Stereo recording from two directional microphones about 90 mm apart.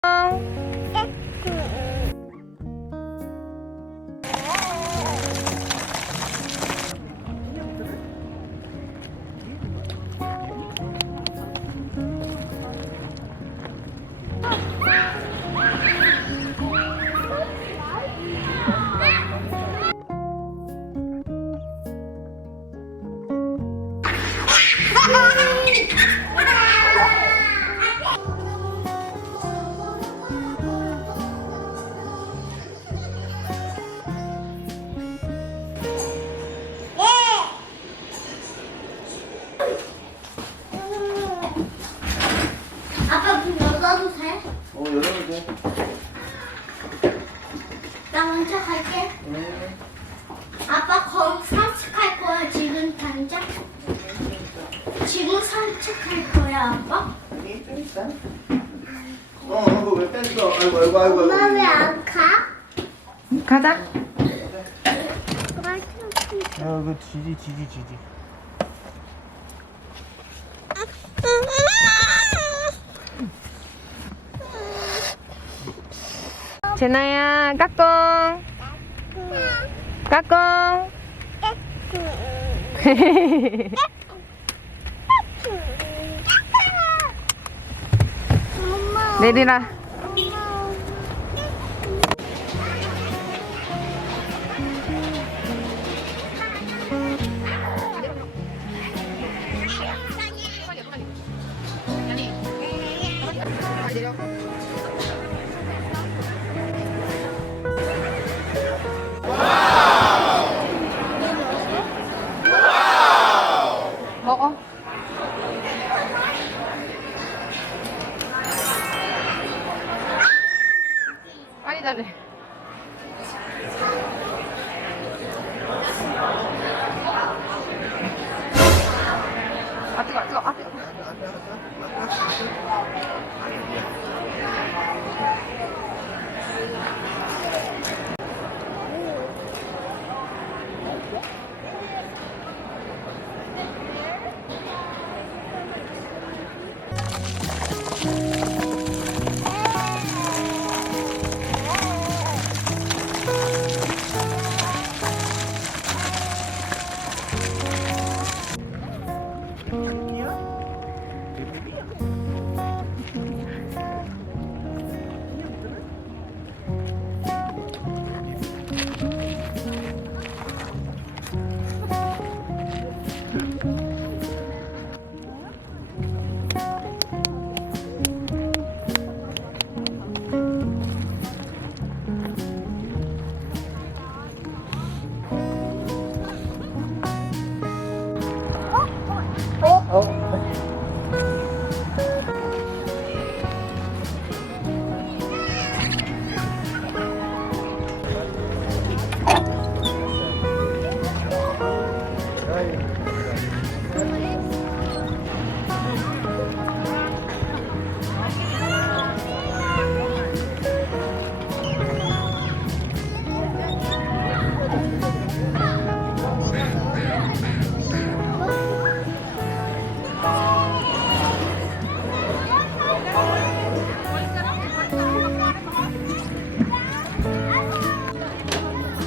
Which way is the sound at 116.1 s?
20° right (ahead or behind).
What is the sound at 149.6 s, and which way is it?
Music, 15° left (ahead or behind).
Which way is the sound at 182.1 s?
25° right (ahead or behind).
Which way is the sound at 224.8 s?
20° left (ahead or behind).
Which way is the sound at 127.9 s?
20° right (ahead or behind).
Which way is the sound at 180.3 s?
20° right (ahead or behind).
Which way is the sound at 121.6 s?
20° right (ahead or behind).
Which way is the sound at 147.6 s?
10° left (ahead or behind).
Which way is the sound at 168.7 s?
15° right (ahead or behind).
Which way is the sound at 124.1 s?
20° right (ahead or behind).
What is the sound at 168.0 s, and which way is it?
Music, 30° left (ahead or behind).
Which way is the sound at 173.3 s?
90° right.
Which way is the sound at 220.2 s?
20° left (ahead or behind).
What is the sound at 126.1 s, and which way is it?
Chatter, 20° right (ahead or behind).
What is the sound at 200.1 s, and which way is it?
Music, 25° right (ahead or behind).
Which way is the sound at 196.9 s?
20° right (ahead or behind).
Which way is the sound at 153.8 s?
5° left (ahead or behind).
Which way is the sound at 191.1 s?
20° right (ahead or behind).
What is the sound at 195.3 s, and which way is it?
Music, 20° right (ahead or behind).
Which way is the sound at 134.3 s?
20° right (ahead or behind).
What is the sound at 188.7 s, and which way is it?
Music, 20° right (ahead or behind).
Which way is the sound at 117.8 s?
20° left (ahead or behind).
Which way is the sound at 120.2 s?
15° right (ahead or behind).